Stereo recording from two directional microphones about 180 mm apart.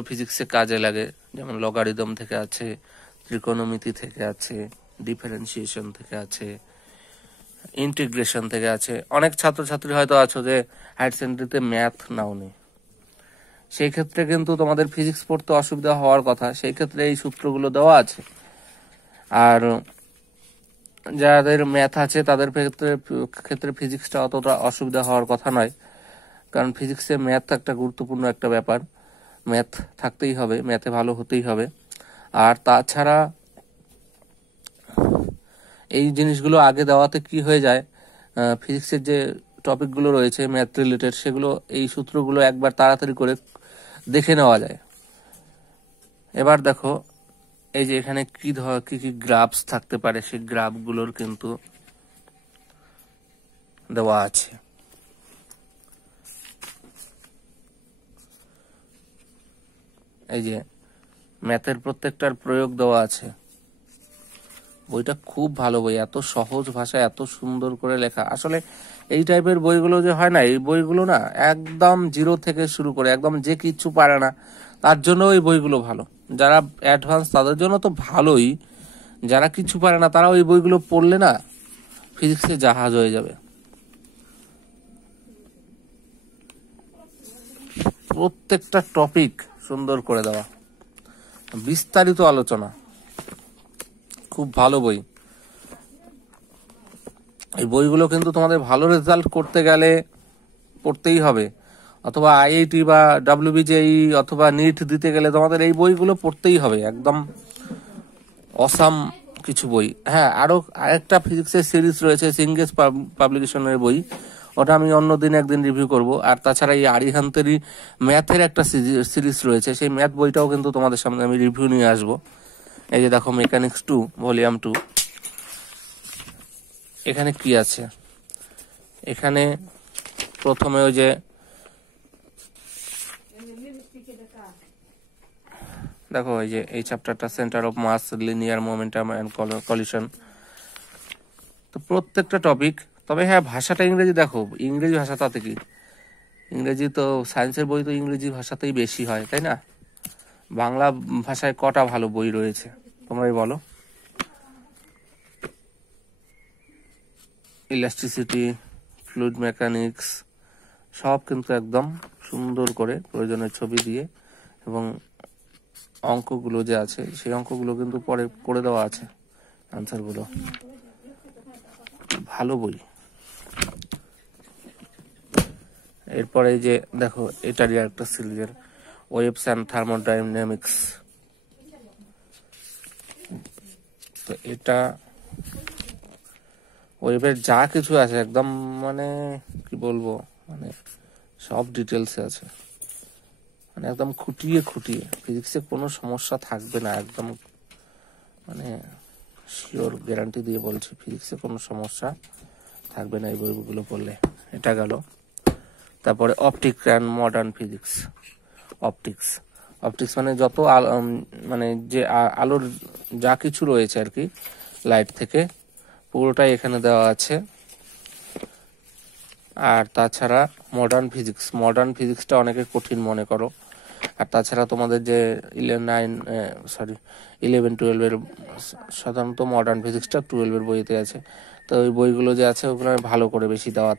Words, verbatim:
ফিজিক্সে কাজে লাগে, যেমন লগারিদম থেকে আছে, ত্রিকোণমিতি থেকে আছে, ডিফারেন্সিয়েশন থেকে আছে, ইন্টিগ্রেশন থেকে আছে। অনেক ছাত্রছাত্রী হয়তো আছো যে হায়ার সেকেন্ডারিতে ম্যাথ নাও নি, সেই ক্ষেত্রে কিন্তু তোমাদের ফিজিক্স পড়তে অসুবিধা হওয়ার কথা, সেই ক্ষেত্রে এই সূত্রগুলো দেওয়া আছে। আর যাদের ম্যাথ আছে তাদের ক্ষেত্রে ক্ষেত্রে ফিজিক্সটা অতটা অসুবিধা হওয়ার কথা নয়, কারণ ফিজিক্সে ম্যাথ একটা গুরুত্বপূর্ণ একটা ব্যাপার, ম্যাথ থাকতেই হবে, ম্যাথে ভালো হতেই হবে। আর তাছাড়া এই জিনিসগুলো আগে দেওয়াতে কি হয়ে যায়, ফিজিক্সের যে টপিকগুলো রয়েছে ম্যাথ রিলেটেড, সেগুলো এই সূত্রগুলো একবার তাড়াতাড়ি করে দেখে নেওয়া যায়। এবার দেখো এই যে এখানে কি ধর কি কি গ্রাফস থাকতে পারে, সেই গ্রাফগুলোর কিন্তু দেওয়া আছে। এই যে ম্যাথের প্রত্যেকটার প্রয়োগ দেওয়া আছে। বইটা খুব ভালো বই, এত সহজ ভাষায় এত সুন্দর করে লেখা। আসলে এই টাইপের বইগুলো যে হয় না, এই বইগুলো না একদম জিরো থেকে শুরু করে একদম যে কিচ্ছু পারে না তার জন্য এই বইগুলো ভালো। যারা অ্যাডভান্স তাদের জন্য তো ভালোই, যারা কিছু পারে না তারা ওই বইগুলো পড়লে না ফিজিক্সে জাহাজ হয়ে যাবে। প্রত্যেকটা টপিক সুন্দর করে দেওয়া, বিস্তারিত আলোচনা, খুব ভালো বই। এই বইগুলো কিন্তু তোমাদের ভালো রেজাল্ট করতে গেলে পড়তেই হবে, অথবা আইআইটি বা ডাব্লিউবিজেই অথবা নিট দিতে গেলে তোমাদের এই বইগুলো পড়তেই হবে। একদম অসাম কিছু বই। হ্যাঁ, আরো আরেকটা ফিজিক্সের সিরিজ রয়েছে সিঙ্গেস পাবলিকেশনের বই, ওটা আমি অন্যদিন একদিন রিভিউ করব। আর তাছাড়া এই আরিহান্তেরই ম্যাথের একটা সিরিজ রয়েছে, সেই ম্যাথ বইটাও কিন্তু তোমাদের সামনে আমি রিভিউ নিয়ে আসবো। এই যে দেখো মেকানিক্স টু ভলিউম টু, এখানে কি আছে, এখানে প্রথমে ওই যে দেখো এই যে এই চ্যাপ্টারটা centre of mass, linear momentum and collision, তো প্রত্যেকটা টপিক। তবে হ্যাঁ, ভাষাটা ইংরেজি, দেখো ইংরেজি ভাষা, তাতে কি ইংরেজি তো সায়েন্সের বই তো ইংরেজি ভাষাতেই বেশি হয়, তাই না? বাংলা ভাষায় কটা ভালো বই রয়েছে তোমরাই বলো। ইলাস্টিসিটি, ফ্লুইড মেকানিক্স, সব কিন্তু একদম সুন্দর করে প্রয়োজনের ছবি দিয়ে, এবং অঙ্কগুলো যে আছে সেই অঙ্কগুলো কিন্তু পরে করে দেওয়া আছে, আনসারগুলো। ভালো বই। এরপরে যে দেখো এটারই একটা সিরিজের ওয়েভস অ্যান্ড থার্মোডাইনামিক্স, তো এটা ওয়েভের যা কিছু আছে একদম মানে কি বলবো, মানে সব ডিটেলসে আছে, মানে একদম খুঁটিয়ে খুঁটিয়ে। ফিজিক্সে কোনো সমস্যা থাকবে না, একদম মানে শিওর গ্যারান্টি দিয়ে বলছি, ফিজিক্সে কোনো সমস্যা থাকবে না এই বইগুলো পড়লে। এটা গেল। তারপরে optic and modern physics, optics optics মানে যত মানে যে আলোর যা কিছু রয়েছে আর কি লাইট থেকে, পুরোটাই এখানে দেওয়া আছে। আর তাছাড়া মডার্ন ফিজিক্স, মডার্ন ফিজিক্সটা অনেকে কঠিন মনে করো। আর তাছাড়া তোমাদের যে নাইন সরি ইলেভেন টুয়েলভের সাধারণত মডার্ন ফিজিক্সটা টুয়েলভের বইতে আছে, তো ওই বইগুলো যে আছে ওগুলো ভালো করে বেশি দেওয়া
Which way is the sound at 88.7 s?
15° right (ahead or behind).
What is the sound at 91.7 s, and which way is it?
Speech, 20° right (ahead or behind).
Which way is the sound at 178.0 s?
15° right (ahead or behind).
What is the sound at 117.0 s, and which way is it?
Speech, 30° right (ahead or behind).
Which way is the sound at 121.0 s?
40° right (ahead or behind).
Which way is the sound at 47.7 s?
10° right (ahead or behind).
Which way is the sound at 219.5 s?
40° right (ahead or behind).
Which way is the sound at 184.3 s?
30° right (ahead or behind).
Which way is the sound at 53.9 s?
15° right (ahead or behind).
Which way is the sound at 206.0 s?
65° right (ahead or behind).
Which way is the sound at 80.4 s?
15° right (ahead or behind).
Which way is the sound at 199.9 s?
30° right (ahead or behind).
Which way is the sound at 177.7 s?
25° right (ahead or behind).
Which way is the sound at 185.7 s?
30° right (ahead or behind).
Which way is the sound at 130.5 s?
35° right (ahead or behind).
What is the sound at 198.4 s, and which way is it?
Speech, 35° right (ahead or behind).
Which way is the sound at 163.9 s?
10° right (ahead or behind).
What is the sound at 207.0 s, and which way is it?
Speech, 20° right (ahead or behind).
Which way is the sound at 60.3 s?
20° right (ahead or behind).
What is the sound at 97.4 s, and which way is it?
Speech, 25° right (ahead or behind).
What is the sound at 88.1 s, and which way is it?
A man's voice, 35° right (ahead or behind).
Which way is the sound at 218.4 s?
45° right (ahead or behind).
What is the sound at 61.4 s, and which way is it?
Speech, 10° right (ahead or behind).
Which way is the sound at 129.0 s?
30° right (ahead or behind).